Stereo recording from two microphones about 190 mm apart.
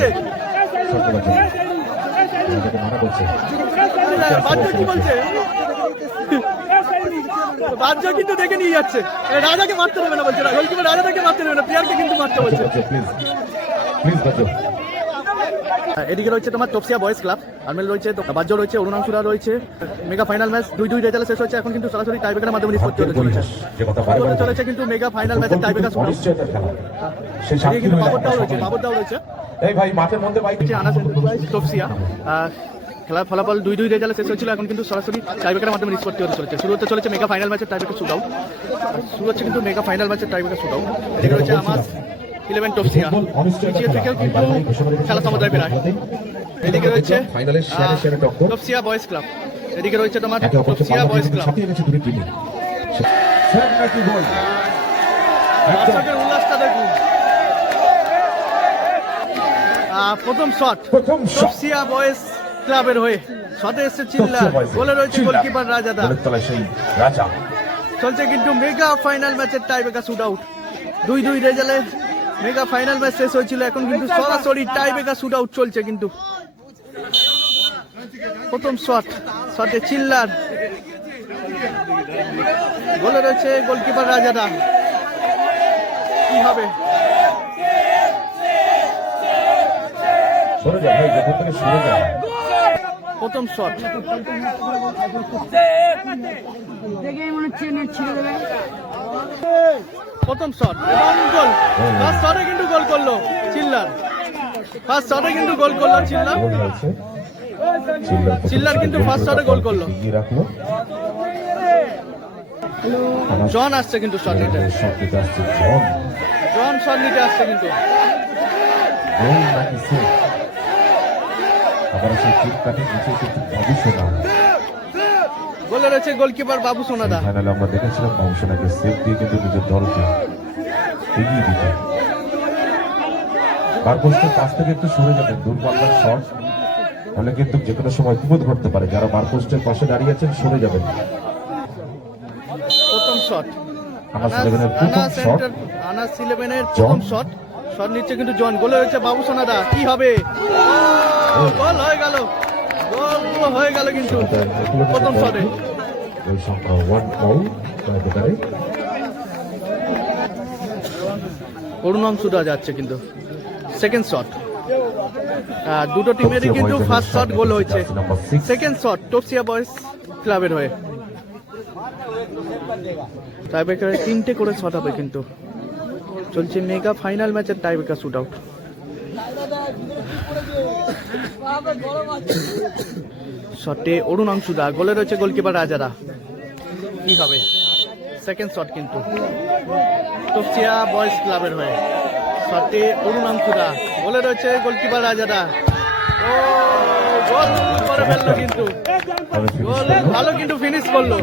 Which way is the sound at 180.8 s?
70° right (ahead or behind).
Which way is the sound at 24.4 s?
20° right (ahead or behind).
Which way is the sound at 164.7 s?
40° left (ahead or behind).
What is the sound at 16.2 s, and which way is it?
Speech, 25° right (ahead or behind).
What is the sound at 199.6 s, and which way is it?
Speech, 5° right (ahead or behind).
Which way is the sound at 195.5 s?
70° right (ahead or behind).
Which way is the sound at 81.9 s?
65° right (ahead or behind).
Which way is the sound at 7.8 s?
5° right (ahead or behind).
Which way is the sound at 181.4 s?
25° left (ahead or behind).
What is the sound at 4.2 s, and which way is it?
A man's voice, 10° right (ahead or behind).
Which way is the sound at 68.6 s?
5° right (ahead or behind).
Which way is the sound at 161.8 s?
5° right (ahead or behind).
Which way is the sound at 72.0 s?
80° right.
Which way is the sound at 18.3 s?
25° right (ahead or behind).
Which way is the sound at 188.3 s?
10° right (ahead or behind).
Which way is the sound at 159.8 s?
35° right (ahead or behind).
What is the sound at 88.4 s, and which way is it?
Battle cry, 40° right (ahead or behind).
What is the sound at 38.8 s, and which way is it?
Speech, 10° right (ahead or behind).